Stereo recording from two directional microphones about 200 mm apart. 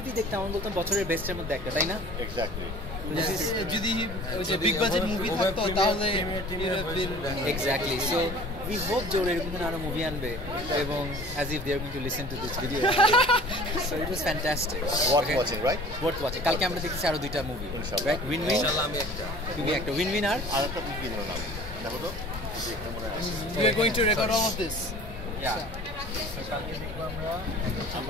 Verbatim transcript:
দেখতে আমার বলতাম বছরের বেস্টের মধ্যে একটা, তাই না? এক্স্যাক্টলি। যদি ওই যে বিগ বাজেট মুভি থাকতো তাহলে এক্স্যাক্টলি। সো we hope যে ওরা এরকম আরো মুভি আনবে এবং as if they are going to listen to this video. So it was fantastic. Worth okay. watching, right? Worth watching. কালকে আমরা দেখতেছি আরো দুইটা মুভি, right? Win win. ইনশাআল্লাহ আমি একটা। তুমি একটা win win আর আরেকটা মুভি নিয়ে নাও। দেখো তো we are going to record all of this. Yeah. So কালকে দেখব আমরা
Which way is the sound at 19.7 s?
Centre (ahead or behind).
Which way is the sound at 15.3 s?
20° right (ahead or behind).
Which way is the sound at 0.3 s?
10° right (ahead or behind).